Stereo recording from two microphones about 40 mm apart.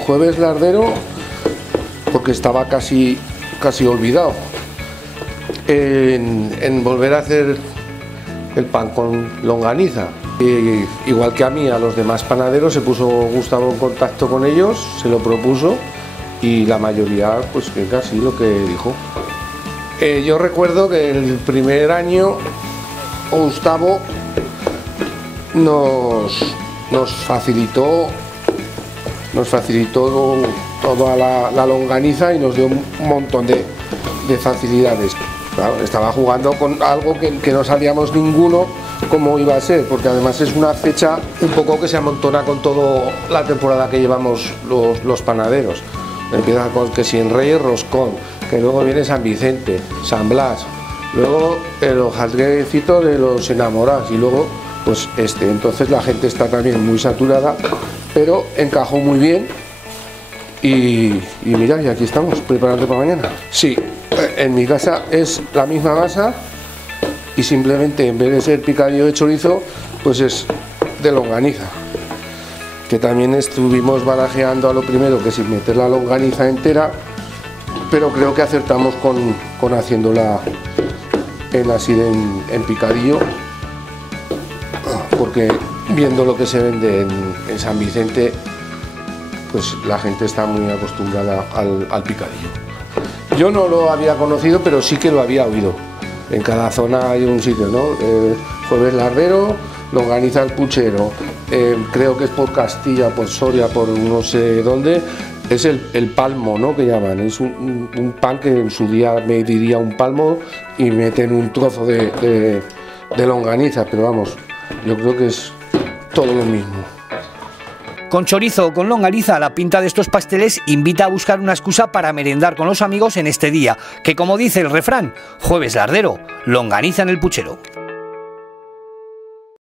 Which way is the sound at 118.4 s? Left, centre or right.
Centre.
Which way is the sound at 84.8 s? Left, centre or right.
Centre.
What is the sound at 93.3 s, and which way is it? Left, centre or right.
Speech, centre.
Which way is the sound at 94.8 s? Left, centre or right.
Centre.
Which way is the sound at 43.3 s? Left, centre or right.
Centre.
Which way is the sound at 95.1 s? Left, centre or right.
Centre.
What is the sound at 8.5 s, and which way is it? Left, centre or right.
Speech, centre.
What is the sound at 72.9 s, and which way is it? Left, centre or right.
Speech, centre.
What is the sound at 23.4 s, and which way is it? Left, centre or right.
Speech, centre.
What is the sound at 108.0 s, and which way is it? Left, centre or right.
Speech, centre.